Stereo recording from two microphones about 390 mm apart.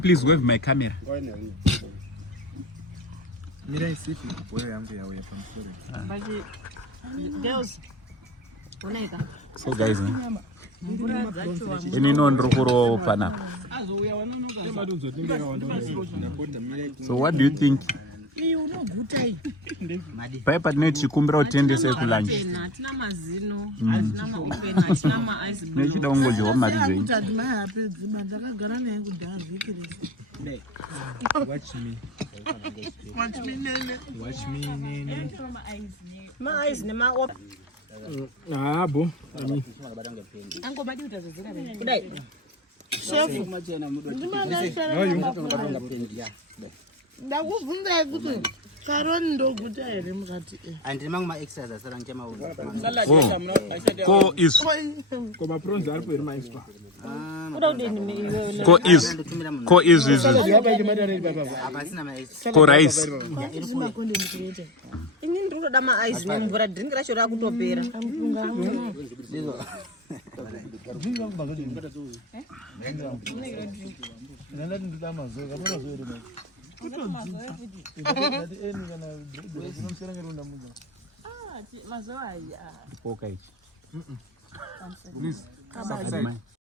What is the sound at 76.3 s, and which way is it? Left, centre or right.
Speech, left.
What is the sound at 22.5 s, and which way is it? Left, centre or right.
Speech, right.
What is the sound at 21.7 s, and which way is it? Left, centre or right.
Speech, centre.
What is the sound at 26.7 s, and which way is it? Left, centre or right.
Speech, right.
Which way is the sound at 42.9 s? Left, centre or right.
Centre.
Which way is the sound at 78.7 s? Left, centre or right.
Centre.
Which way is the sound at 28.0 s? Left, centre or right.
Right.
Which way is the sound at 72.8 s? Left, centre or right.
Left.